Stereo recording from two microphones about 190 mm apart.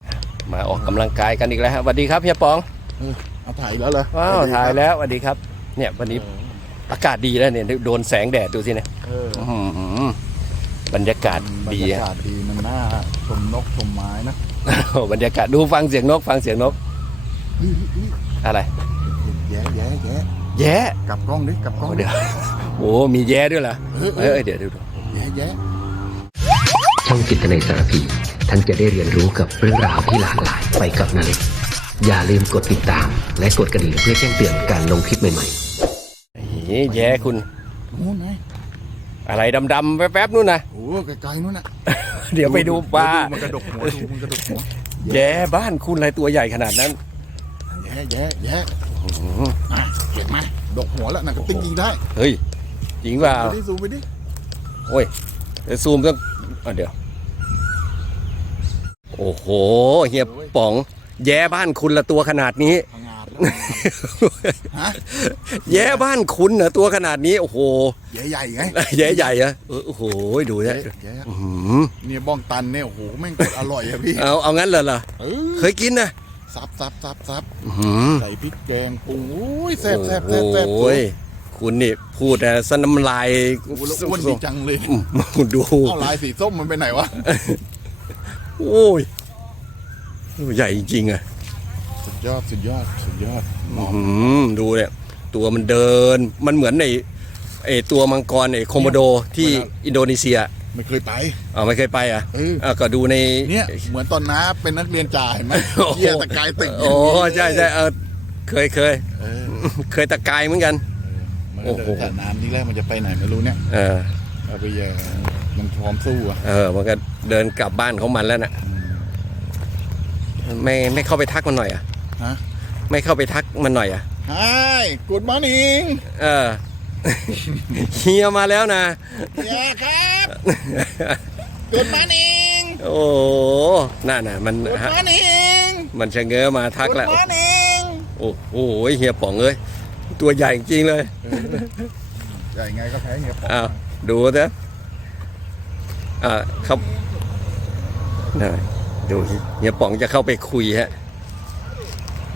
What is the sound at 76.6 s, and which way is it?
Speech, 25° right (ahead or behind).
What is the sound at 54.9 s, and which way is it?
Speech, 5° left (ahead or behind).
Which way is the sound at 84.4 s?
30° right (ahead or behind).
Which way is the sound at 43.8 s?
5° left (ahead or behind).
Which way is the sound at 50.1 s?
30° right (ahead or behind).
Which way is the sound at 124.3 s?
35° right (ahead or behind).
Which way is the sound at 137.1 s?
55° right (ahead or behind).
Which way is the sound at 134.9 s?
55° right (ahead or behind).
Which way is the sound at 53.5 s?
20° right (ahead or behind).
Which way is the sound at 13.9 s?
15° right (ahead or behind).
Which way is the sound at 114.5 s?
40° right (ahead or behind).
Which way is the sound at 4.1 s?
15° left (ahead or behind).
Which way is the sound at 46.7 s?
35° right (ahead or behind).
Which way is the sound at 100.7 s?
35° right (ahead or behind).